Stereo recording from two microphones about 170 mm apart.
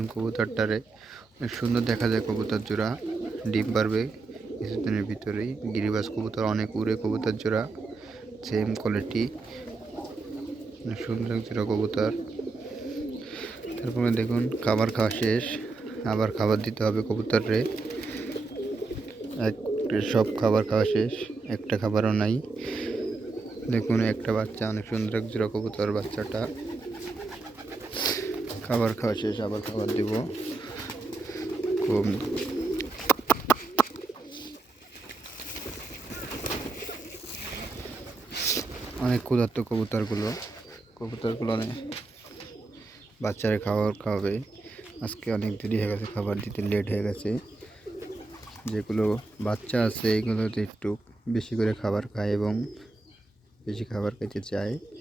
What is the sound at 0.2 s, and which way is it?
Speech, 5° right (ahead or behind).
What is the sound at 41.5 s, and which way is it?
Speech, 15° left (ahead or behind).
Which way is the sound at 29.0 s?
25° left (ahead or behind).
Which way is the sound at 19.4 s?
Centre (ahead or behind).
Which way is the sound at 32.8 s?
15° left (ahead or behind).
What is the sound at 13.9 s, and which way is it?
Speech, 5° left (ahead or behind).